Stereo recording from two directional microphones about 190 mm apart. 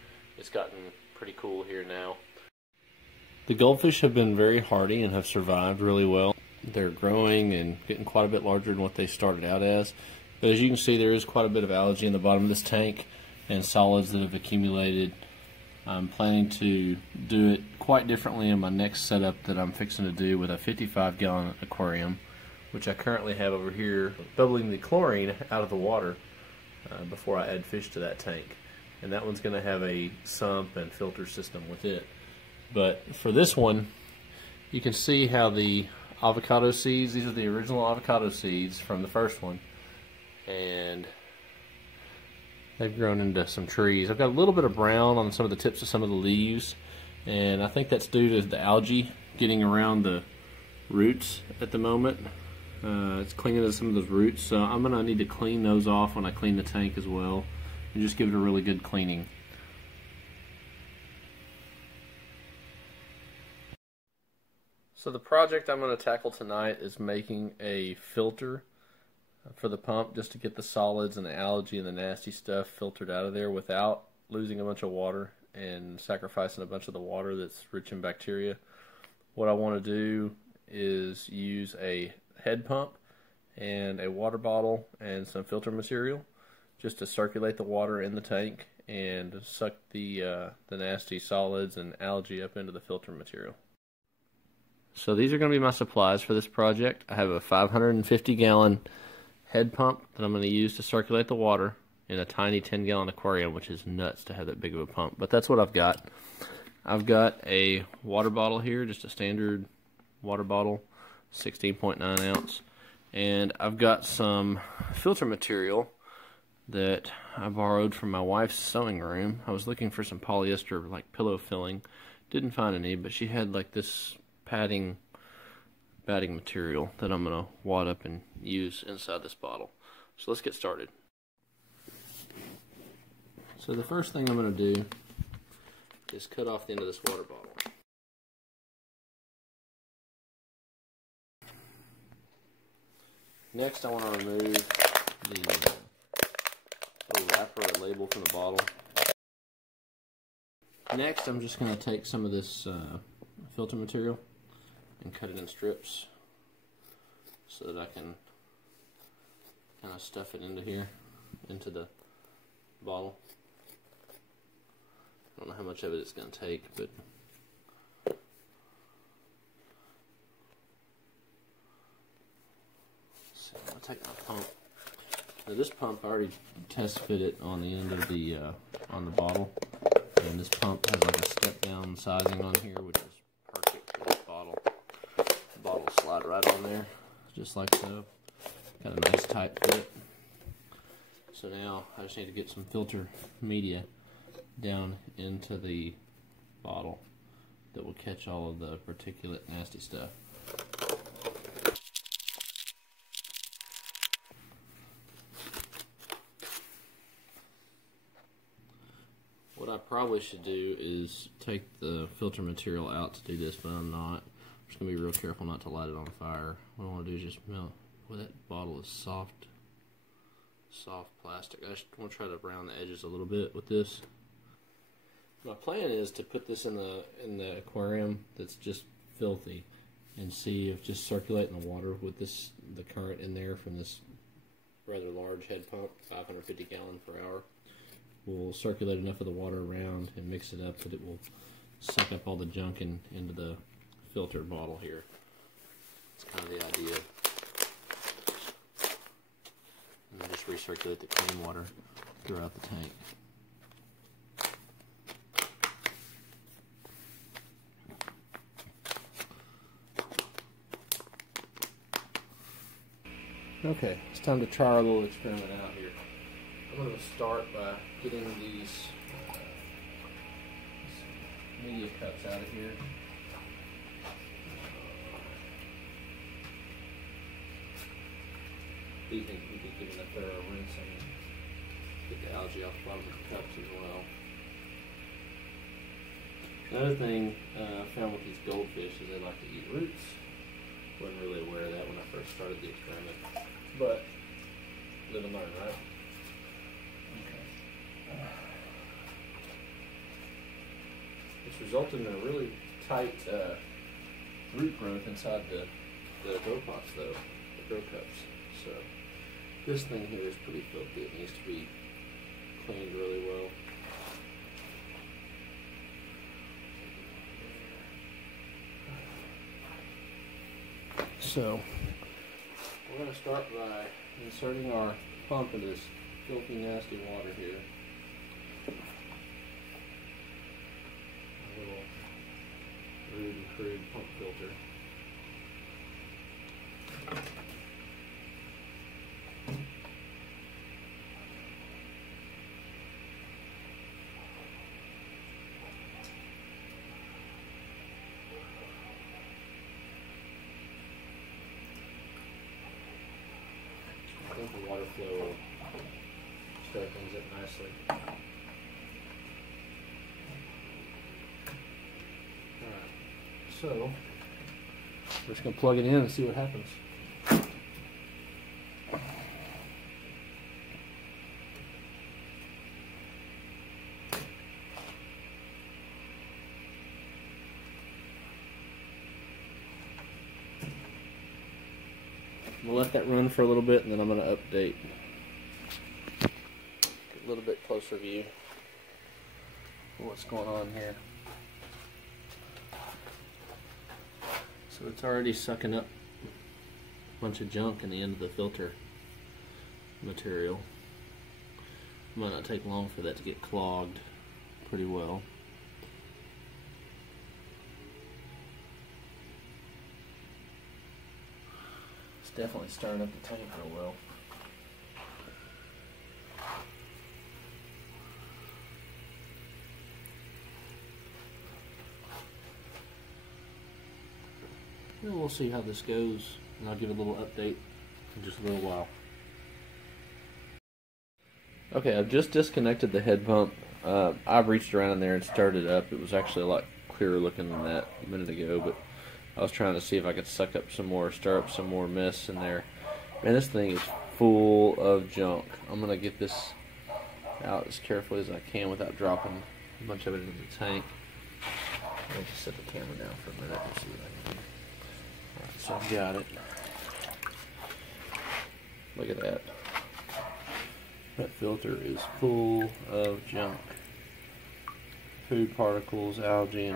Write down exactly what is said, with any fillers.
It's gotten pretty cool here now. The goldfish have been very hardy and have survived really well. They're growing and getting quite a bit larger than what they started out as. But as you can see, there is quite a bit of algae in the bottom of this tank and solids that have accumulated. I'm planning to do it quite differently in my next setup that I'm fixing to do with a fifty-five gallon aquarium, which I currently have over here, bubbling the chlorine out of the water uh, before I add fish to that tank. And that one's going to have a sump and filter system with it. But for this one, you can see how the avocado seeds, these are the original avocado seeds from the first one, and they've grown into some trees. I've got a little bit of brown on some of the tips of some of the leaves, and I think that's due to the algae getting around the roots at the moment. Uh, it's clinging to some of those roots, so I'm going to need to clean those off when I clean the tank as well, and just give it a really good cleaning. So the project I'm going to tackle tonight is making a filter for the pump, just to get the solids and the algae and the nasty stuff filtered out of there without losing a bunch of water and sacrificing a bunch of the water that's rich in bacteria. What I want to do is use a head pump and a water bottle and some filter material just to circulate the water in the tank and suck the, uh, the nasty solids and algae up into the filter material. So these are going to be my supplies for this project. I have a five hundred fifty gallon head pump that I'm going to use to circulate the water in a tiny ten gallon aquarium, which is nuts to have that big of a pump, but that's what I've got. I've got a water bottle here, just a standard water bottle, sixteen point nine ounce, and I've got some filter material that I borrowed from my wife's sewing room. I was looking for some polyester like pillow filling, didn't find any, but she had like this padding batting material that I'm going to wad up and use inside this bottle. So let's get started. So the first thing I'm going to do is cut off the end of this water bottle. Next I want to remove the little wrapper or label from the bottle. Next I'm just going to take some of this uh, filter material and cut it in strips so that I can kind of stuff it into here, into the bottle. I don't know how much of it it's going to take, but so I'm going to take my pump. Now this pump I already test fit it on the end of the uh, on the bottle, and this pump has like a step down sizing on here, which is perfect for this bottle. The bottle will slide right on there, just like so. Got a nice tight fit. So now I just need to get some filter media down into the bottle that will catch all of the particulate nasty stuff. What I probably should do is take the filter material out to do this, but I'm not. I'm just going to be real careful not to light it on fire. What I want to do is just melt. Well, that bottle is soft, soft plastic. I just want to try to brown the edges a little bit with this. My plan is to put this in the in the aquarium that's just filthy, and see if just circulating the water with this the current in there from this rather large head pump, five hundred fifty gallon per hour. We'll circulate enough of the water around and mix it up that it will suck up all the junk in, into the filter bottle here. That's kind of the idea. And then just recirculate the clean water throughout the tank. Okay, it's time to try our little experiment out here. I'm going to start by getting these uh, media cups out of here. Do you think we could give it a thorough rinse and get the algae off the bottom of the cups as well? Another thing uh, I found with these goldfish is they like to eat roots. Wasn't really aware of that when I first started the experiment, but live and learn, right? Okay. This resulted in a really tight uh, root growth inside the, the grow pots, though, the grow cups. So this thing here is pretty filthy. It needs to be cleaned really well. So we're going to start by inserting our pump into this filthy, nasty water here. A little rude and crude pump filter. I think the water flow will start things up nicely. Alright, so we're just going to plug it in and see what happens. We'll let that run for a little bit, and then I'm going to update. A little bit closer view of what's going on here. So it's already sucking up a bunch of junk in the end of the filter material. It might not take long for that to get clogged pretty well. Definitely stirring up the tank real well. And we'll see how this goes, and I'll give a little update in just a little while. Okay, I've just disconnected the head pump. Uh, I've reached around in there and started it up. It was actually a lot clearer looking than that a minute ago, but I was trying to see if I could suck up some more, stir up some more mess in there. Man, this thing is full of junk. I'm going to get this out as carefully as I can without dropping a bunch of it into the tank. Let me just set the camera down for a minute and see what I can do. Alright, so I've got it. Look at that. That filter is full of junk. Food particles, algae, and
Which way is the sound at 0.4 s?
Centre (ahead or behind).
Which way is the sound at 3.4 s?
35° left (ahead or behind).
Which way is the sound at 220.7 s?
25° left (ahead or behind).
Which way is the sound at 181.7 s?
25° left (ahead or behind).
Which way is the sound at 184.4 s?
15° left (ahead or behind).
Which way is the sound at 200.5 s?
5° right (ahead or behind).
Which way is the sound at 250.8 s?
20° left (ahead or behind).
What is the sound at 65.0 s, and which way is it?
Speech, 10° left (ahead or behind).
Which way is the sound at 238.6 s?
35° left (ahead or behind).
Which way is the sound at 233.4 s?
35° left (ahead or behind).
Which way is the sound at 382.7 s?
35° left (ahead or behind).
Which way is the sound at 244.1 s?
25° left (ahead or behind).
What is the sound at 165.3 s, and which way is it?
Speech, 20° left (ahead or behind).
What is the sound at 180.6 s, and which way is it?
Speech, 5° left (ahead or behind).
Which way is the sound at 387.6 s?
35° left (ahead or behind).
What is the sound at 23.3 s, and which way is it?
Speech, 10° left (ahead or behind).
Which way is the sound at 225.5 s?
35° left (ahead or behind).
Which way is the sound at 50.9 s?
Centre (ahead or behind).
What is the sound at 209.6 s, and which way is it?
Speech, 30° left (ahead or behind).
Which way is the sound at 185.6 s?
25° left (ahead or behind).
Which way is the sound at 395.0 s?
20° left (ahead or behind).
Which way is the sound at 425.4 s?
30° left (ahead or behind).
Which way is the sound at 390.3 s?
5° left (ahead or behind).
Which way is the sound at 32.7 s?
40° left (ahead or behind).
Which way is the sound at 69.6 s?
10° left (ahead or behind).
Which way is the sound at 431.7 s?
5° left (ahead or behind).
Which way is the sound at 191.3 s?
30° left (ahead or behind).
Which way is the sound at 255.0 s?
5° right (ahead or behind).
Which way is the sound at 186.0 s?
15° left (ahead or behind).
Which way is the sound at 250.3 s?
20° left (ahead or behind).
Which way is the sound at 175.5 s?
25° left (ahead or behind).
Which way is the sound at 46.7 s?
30° left (ahead or behind).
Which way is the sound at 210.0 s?
30° left (ahead or behind).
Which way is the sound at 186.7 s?
25° left (ahead or behind).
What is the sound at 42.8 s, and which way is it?
Speech, 20° left (ahead or behind).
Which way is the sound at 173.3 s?
20° left (ahead or behind).